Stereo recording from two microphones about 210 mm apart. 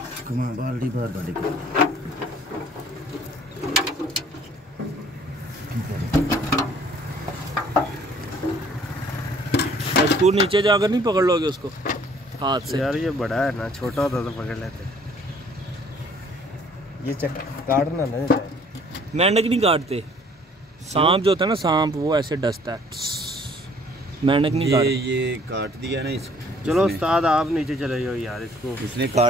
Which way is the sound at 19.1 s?
30° right (ahead or behind).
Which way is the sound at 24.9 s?
55° right (ahead or behind).